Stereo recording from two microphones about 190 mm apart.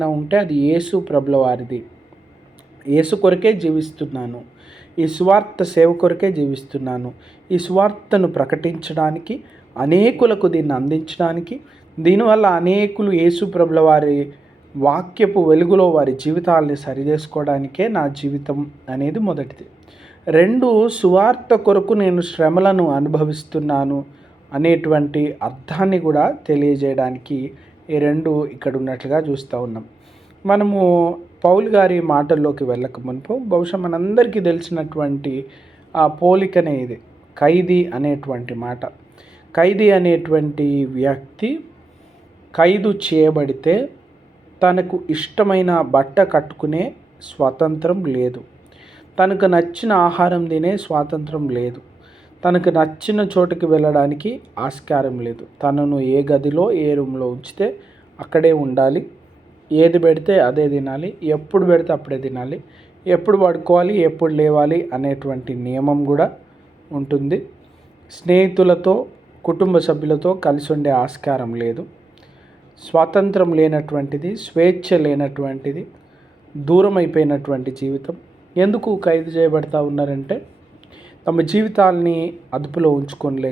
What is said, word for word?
ఉంటే అది యేసు ప్రభుల వారిది. యేసు కొరకే జీవిస్తున్నాను, ఈ సువార్త సేవ కొరకే జీవిస్తున్నాను, ఈ సువార్తను ప్రకటించడానికి, అనేకులకు దీన్ని అందించడానికి, దీనివల్ల అనేకులు యేసు ప్రభుల వారి వాక్యపు వెలుగులో వారి జీవితాలని సరిచేసుకోవడానికే నా జీవితం అనేది మొదటిది. రెండు, సువార్త కొరకు నేను శ్రమలను అనుభవిస్తున్నాను అనేటువంటి అర్థాన్ని కూడా తెలియజేయడానికి ఈ రెండు ఇక్కడ ఉన్నట్లుగా చూస్తూ ఉన్నాం. మనము పౌలు గారి మాటల్లోకి వెళ్ళక మునుపు బహుశా మనందరికీ తెలిసినటువంటి ఆ పోలికనే ఇది, ఖైదీ అనేటువంటి మాట. ఖైదీ అనేటువంటి వ్యక్తి ఖైదు చేయబడితే తనకు ఇష్టమైన బట్ట కట్టుకునే స్వాతంత్రం లేదు, తనకు నచ్చిన ఆహారం తినే స్వాతంత్రం లేదు, తనకు నచ్చిన చోటుకి వెళ్ళడానికి ఆస్కారం లేదు. తనను ఏ గదిలో ఏ రూమ్లో ఉంచితే అక్కడే ఉండాలి, ఏది పెడితే అదే తినాలి, ఎప్పుడు పెడితే అప్పుడే తినాలి, ఎప్పుడు పడుకోవాలి ఎప్పుడు లేవాలి అనేటువంటి నియమం కూడా ఉంటుంది. స్నేహితులతో కుటుంబ సభ్యులతో కలిసి ఉండే ఆస్కారం లేదు. స్వాతంత్రం లేనటువంటిది, స్వేచ్ఛ లేనటువంటిది, దూరం అయిపోయినటువంటి జీవితం. ఎందుకు ఖైదు చేయబడతా ఉన్నారంటే తమ జీవితాల్ని అదుపులో ఉంచుకోలేక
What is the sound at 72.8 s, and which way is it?
Speech, 5° right (ahead or behind).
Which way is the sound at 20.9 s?
5° right (ahead or behind).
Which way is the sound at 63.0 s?
5° right (ahead or behind).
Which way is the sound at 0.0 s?
5° right (ahead or behind).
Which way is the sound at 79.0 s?
20° left (ahead or behind).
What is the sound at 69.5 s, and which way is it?
Speech, 5° right (ahead or behind).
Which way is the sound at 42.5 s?
Centre (ahead or behind).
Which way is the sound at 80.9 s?
5° right (ahead or behind).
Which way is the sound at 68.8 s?
5° right (ahead or behind).